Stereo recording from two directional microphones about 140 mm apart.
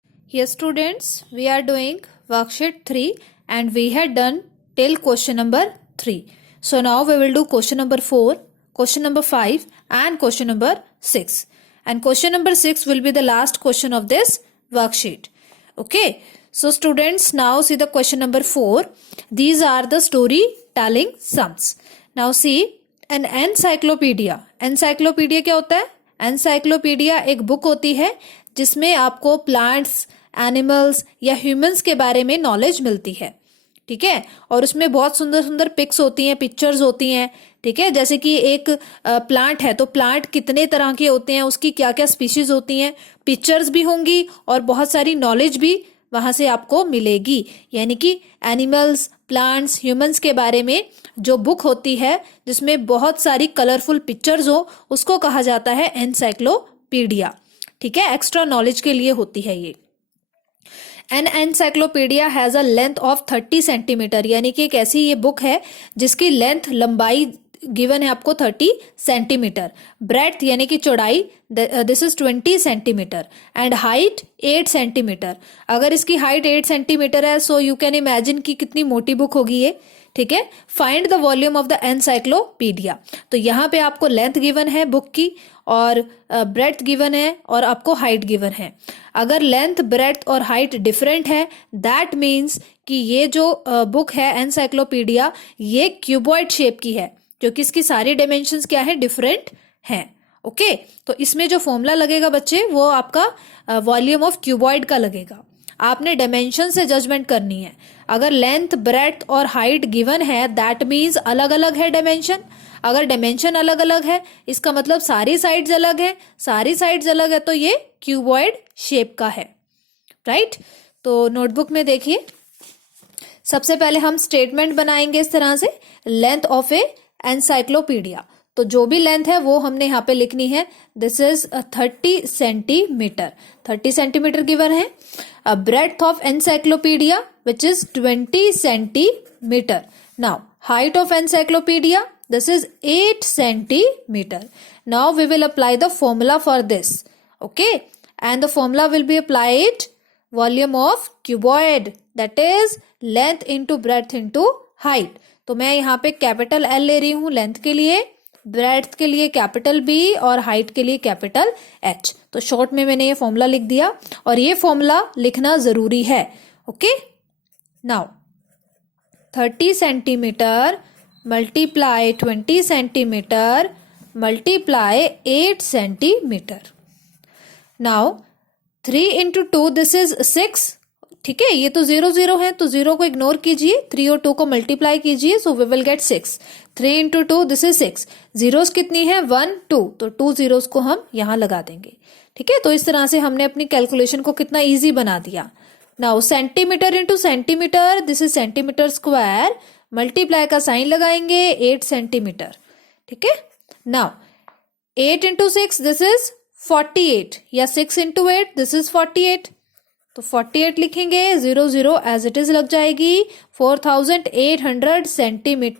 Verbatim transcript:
Here students, we are doing worksheet three and we had done till question number three. So now we will do question number four, question number five and question number six. And question number six will be the last question of this worksheet. Okay. So students, now see the question number four. These are the storytelling sums. Now see, an encyclopedia. Encyclopedia क्या होता है? Encyclopedia एक book होती है जिसमें आपको plants, animals या humans के बारे में knowledge मिलती है. ठीक है, और उसमें बहुत सुंदर सुंदर पिक्स होती हैं, पिक्चर्स होती हैं. ठीक है, जैसे कि एक प्लांट है तो प्लांट कितने तरह के होते हैं, उसकी क्या क्या स्पीशीज होती हैं, पिक्चर्स भी होंगी और बहुत सारी नॉलेज भी वहां से आपको मिलेगी. यानी कि एनिमल्स, प्लांट्स, ह्यूमंस के बारे में जो बुक होती है जिसमें बहुत सारी कलरफुल पिक्चर्स हो, उसको कहा जाता है एनसाइक्लोपीडिया. ठीक है, एक्स्ट्रा नॉलेज के लिए होती है ये. N encyclopedia has a length of thirty centimetre. यानी कि एक ऐसी ये बुक है जिसकी लेंथ, लंबाई गिवन है आपको थर्टी सेंटीमीटर. ब्रेड्थ यानी कि चौड़ाई, this is twenty centimetre and height eight centimetre. अगर इसकी हाइट एट सेंटीमीटर है सो यू कैन इमेजिन कि कितनी मोटी बुक होगी ये. ठीक है, find the volume of the encyclopedia. तो यहाँ पे आपको लेंथ गिवन है बुक की और ब्रेड्थ गिवन है और आपको हाइट गिवन है. अगर लेंथ, ब्रेड्थ और हाइट डिफरेंट है, दैट मीन्स कि ये जो बुक है एनसाइक्लोपीडिया ये क्यूबॉइड शेप की है, क्योंकि इसकी सारी डायमेंशंस क्या है, डिफरेंट हैं. ओके, तो इसमें जो फॉर्मूला लगेगा बच्चे वो आपका वॉल्यूम ऑफ क्यूबॉइड का लगेगा. आपने डायमेंशन से जजमेंट करनी है. अगर लेंथ, ब्रेड्थ और हाइट गिवन है दैट मीन्स अलग अलग है डायमेंशन. अगर डायमेंशन अलग अलग है इसका मतलब सारी साइड्स अलग है, सारी साइड्स अलग है तो ये क्यूबॉइड शेप का है. राइट, तो नोटबुक में देखिए, सबसे पहले हम स्टेटमेंट बनाएंगे इस तरह से, लेंथ ऑफ ए एनसाइक्लोपीडिया. तो जो भी लेंथ है वो हमने यहाँ पे लिखनी है. This is thirty centimetre. Thirty centimetre given है. Breadth of encyclopedia which is twenty centimetre. Now height of encyclopedia, this is eight centimeter. Now we will apply the formula for this. Okay, and the formula will be applied volume of cuboid, that is length into breadth into height. तो मैं यहाँ पे capital L ले रही हूँ length के लिए, breadth के लिए कैपिटल B और हाइट के लिए कैपिटल H. तो शॉर्ट में मैंने ये फॉर्मूला लिख दिया और ये फॉर्मूला लिखना जरूरी है. Okay, now thirty centimetre multiply twenty centimeter multiply eight centimeter. Now three into two, this is six. ठीक है, ये तो जीरो जीरो है तो जीरो को इग्नोर कीजिए, थ्री और टू को मल्टीप्लाई कीजिए, so we will get six. Three into two, this is six. Zeros कितनी है, वन टू, तो टू जीरोस को हम यहां लगा देंगे. ठीक है, तो इस तरह से हमने अपनी कैलकुलेशन को कितना इजी बना दिया. Now centimetre into centimetre, this is centimetre square, multiply का साइन लगाएंगे, एट सेंटीमीटर. ठीक है, now at into six, this is forty eight, या six into eight, this is forty eight. तो फोर्टी एट लिखेंगे, zero zero as it is लग जाएगी. Four thousand eight hundred centimetre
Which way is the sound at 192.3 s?
35° left (ahead or behind).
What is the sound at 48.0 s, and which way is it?
Speech, 45° left (ahead or behind).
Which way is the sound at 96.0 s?
40° left (ahead or behind).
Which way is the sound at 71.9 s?
40° left (ahead or behind).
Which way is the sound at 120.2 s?
45° left (ahead or behind).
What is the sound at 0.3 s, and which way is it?
A woman's voice, 40° left (ahead or behind).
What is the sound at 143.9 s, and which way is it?
A woman's voice, 35° left (ahead or behind).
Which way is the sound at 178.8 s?
35° left (ahead or behind).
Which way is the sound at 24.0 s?
40° left (ahead or behind).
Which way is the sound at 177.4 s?
35° left (ahead or behind).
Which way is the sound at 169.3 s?
35° left (ahead or behind).